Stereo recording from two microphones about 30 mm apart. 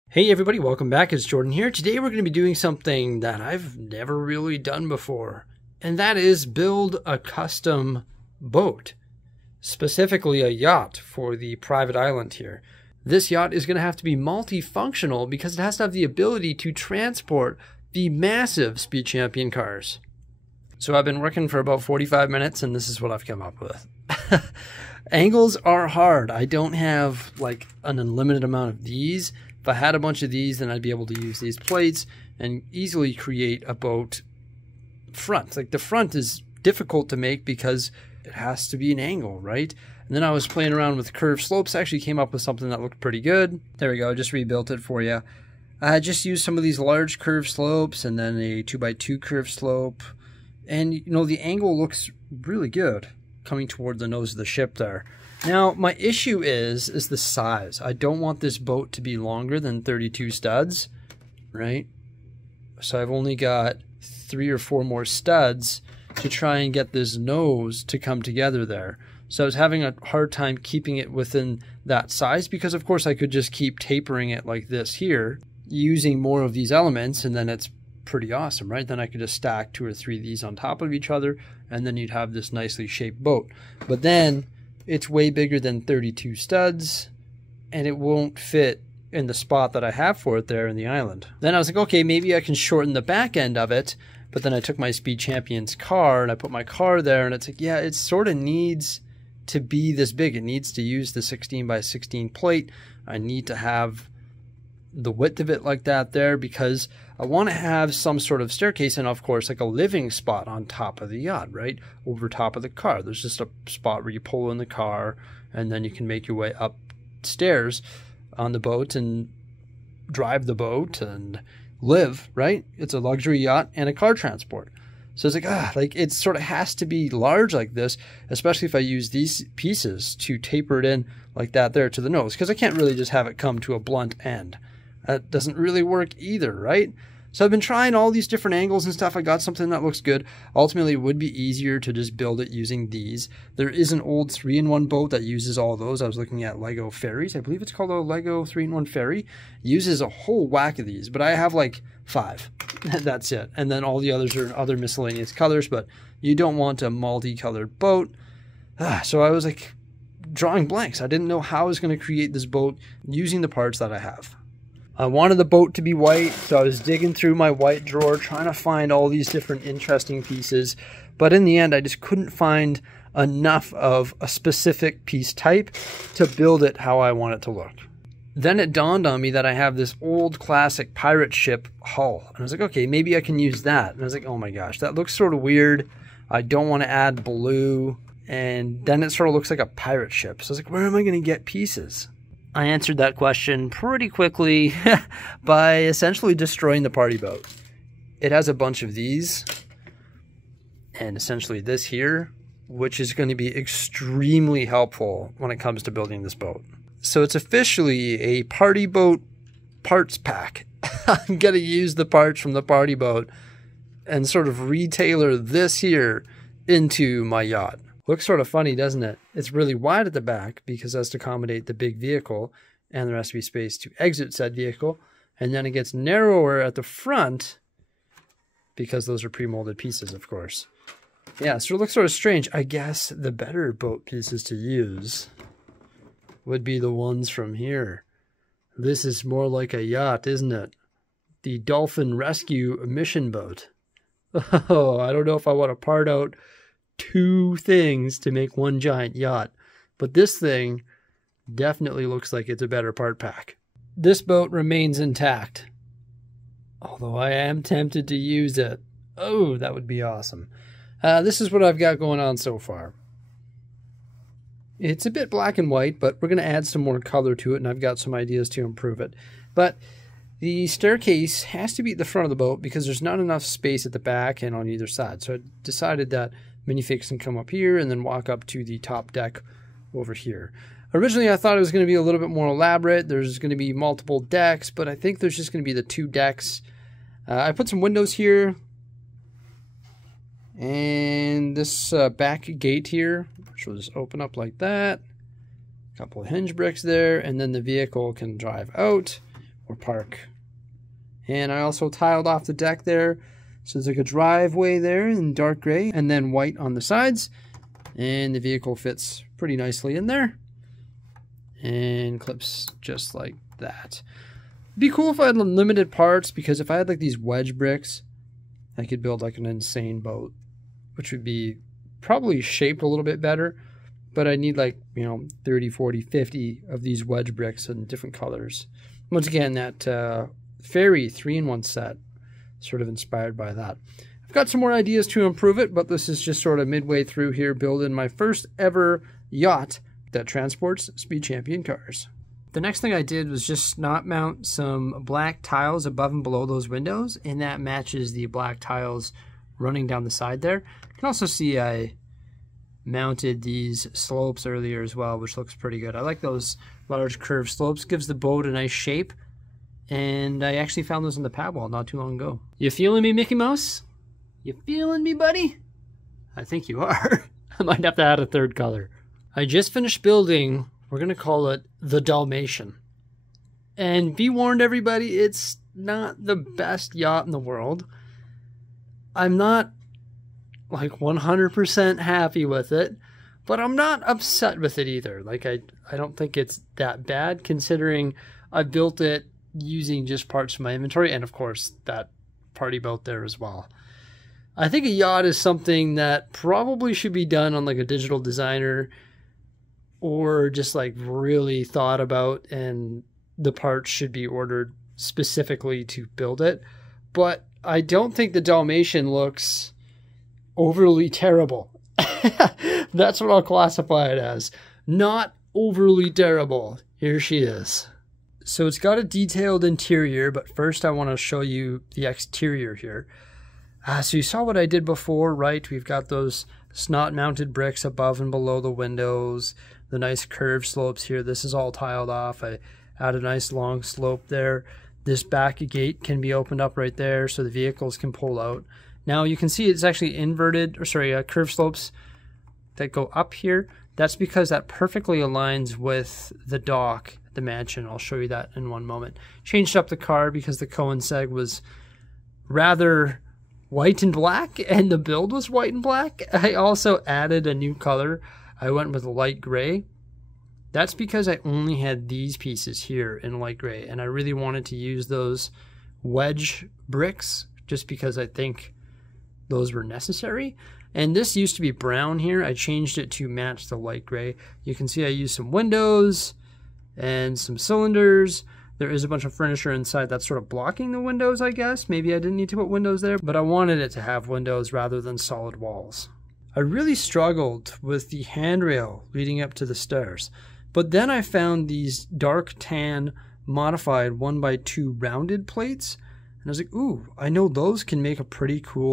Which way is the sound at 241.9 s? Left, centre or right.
Centre.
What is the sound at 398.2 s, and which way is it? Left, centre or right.
Speech, centre.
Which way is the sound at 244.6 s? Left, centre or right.
Centre.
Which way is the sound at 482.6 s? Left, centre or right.
Right.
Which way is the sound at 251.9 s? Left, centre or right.
Centre.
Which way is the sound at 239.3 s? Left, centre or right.
Centre.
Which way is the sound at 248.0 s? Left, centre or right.
Centre.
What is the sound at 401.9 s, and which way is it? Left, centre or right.
Speech, centre.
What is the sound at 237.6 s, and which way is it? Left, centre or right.
Speech, centre.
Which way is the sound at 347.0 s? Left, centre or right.
Right.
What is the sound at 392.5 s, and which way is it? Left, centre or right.
Speech, centre.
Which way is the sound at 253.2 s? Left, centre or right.
Centre.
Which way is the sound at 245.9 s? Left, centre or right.
Centre.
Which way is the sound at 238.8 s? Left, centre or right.
Right.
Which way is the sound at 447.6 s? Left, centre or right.
Centre.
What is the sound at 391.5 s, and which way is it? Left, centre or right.
Speech, right.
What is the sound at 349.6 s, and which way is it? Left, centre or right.
Speech, centre.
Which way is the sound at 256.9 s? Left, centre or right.
Centre.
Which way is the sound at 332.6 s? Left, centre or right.
Right.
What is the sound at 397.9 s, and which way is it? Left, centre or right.
Speech, left.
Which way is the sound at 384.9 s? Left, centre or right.
Right.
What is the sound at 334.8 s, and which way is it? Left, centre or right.
Speech, right.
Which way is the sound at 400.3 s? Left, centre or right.
Centre.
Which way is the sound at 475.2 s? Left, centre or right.
Centre.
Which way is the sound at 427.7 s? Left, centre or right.
Centre.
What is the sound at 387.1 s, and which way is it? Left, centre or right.
Speech, right.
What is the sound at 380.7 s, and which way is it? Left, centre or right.
Speech, centre.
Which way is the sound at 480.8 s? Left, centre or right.
Right.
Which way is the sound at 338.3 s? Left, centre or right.
Right.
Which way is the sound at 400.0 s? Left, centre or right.
Centre.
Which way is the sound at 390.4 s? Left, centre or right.
Right.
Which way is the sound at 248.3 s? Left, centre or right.
Centre.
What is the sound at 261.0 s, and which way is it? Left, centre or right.
Speech, centre.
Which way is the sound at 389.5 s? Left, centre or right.
Right.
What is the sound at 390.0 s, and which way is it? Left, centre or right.
Speech, right.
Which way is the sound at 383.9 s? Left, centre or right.
Centre.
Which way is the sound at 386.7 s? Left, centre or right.
Right.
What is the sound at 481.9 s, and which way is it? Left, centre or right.
Speech, right.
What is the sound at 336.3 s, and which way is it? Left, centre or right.
Speech, right.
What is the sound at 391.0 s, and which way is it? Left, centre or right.
Speech, centre.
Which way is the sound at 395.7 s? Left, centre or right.
Centre.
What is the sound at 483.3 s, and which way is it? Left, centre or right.
Speech, centre.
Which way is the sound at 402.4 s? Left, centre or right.
Centre.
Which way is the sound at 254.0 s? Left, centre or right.
Centre.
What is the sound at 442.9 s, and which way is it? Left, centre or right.
Speech, centre.